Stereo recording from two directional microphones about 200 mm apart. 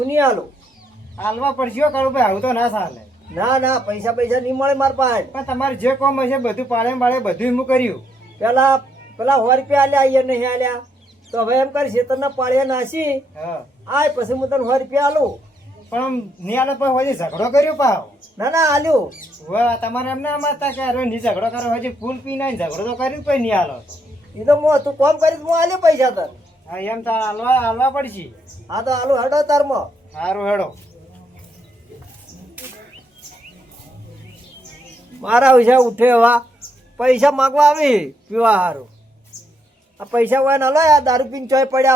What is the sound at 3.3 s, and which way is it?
A man's voice, 10° right (ahead or behind).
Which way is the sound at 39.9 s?
10° right (ahead or behind).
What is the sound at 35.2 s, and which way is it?
A man's voice, 5° right (ahead or behind).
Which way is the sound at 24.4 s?
15° right (ahead or behind).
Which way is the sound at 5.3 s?
10° left (ahead or behind).